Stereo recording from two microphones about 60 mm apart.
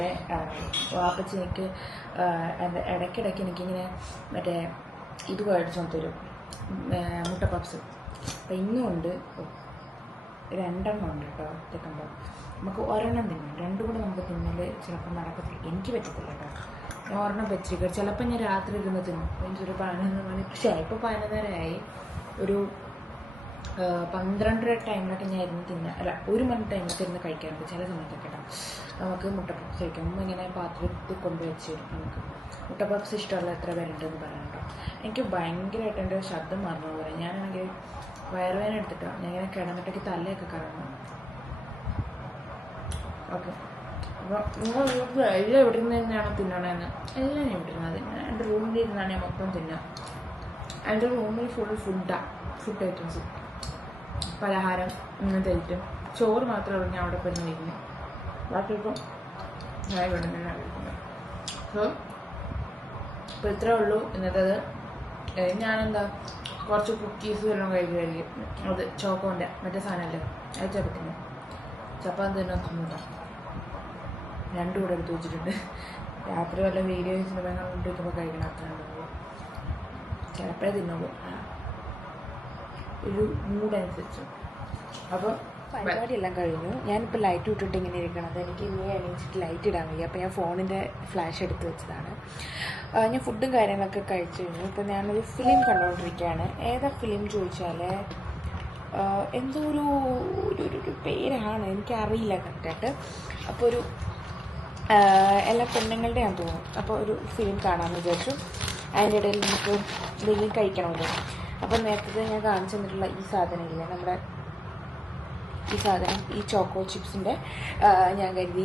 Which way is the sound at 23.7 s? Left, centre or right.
Centre.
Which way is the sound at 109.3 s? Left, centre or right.
Centre.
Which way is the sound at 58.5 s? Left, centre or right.
Centre.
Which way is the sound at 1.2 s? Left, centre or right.
Centre.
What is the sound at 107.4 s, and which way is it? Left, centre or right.
A woman's voice, centre.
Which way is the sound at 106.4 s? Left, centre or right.
Centre.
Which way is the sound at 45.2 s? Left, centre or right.
Centre.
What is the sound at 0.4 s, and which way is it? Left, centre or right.
Speech, left.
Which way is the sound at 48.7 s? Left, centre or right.
Centre.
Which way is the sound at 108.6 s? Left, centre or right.
Right.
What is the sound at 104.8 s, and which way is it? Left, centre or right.
A woman's voice, centre.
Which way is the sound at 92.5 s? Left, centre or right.
Centre.